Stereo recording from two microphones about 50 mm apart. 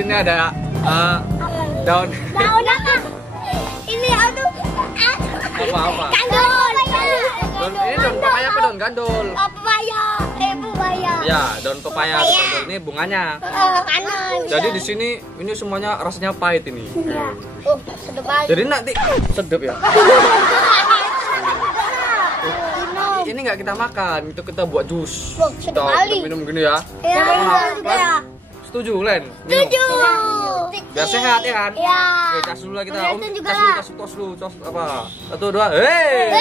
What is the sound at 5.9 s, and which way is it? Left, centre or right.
A child's voice, left.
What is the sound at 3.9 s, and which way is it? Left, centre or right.
Children playing, left.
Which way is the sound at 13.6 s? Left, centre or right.
Left.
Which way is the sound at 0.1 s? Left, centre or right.
Right.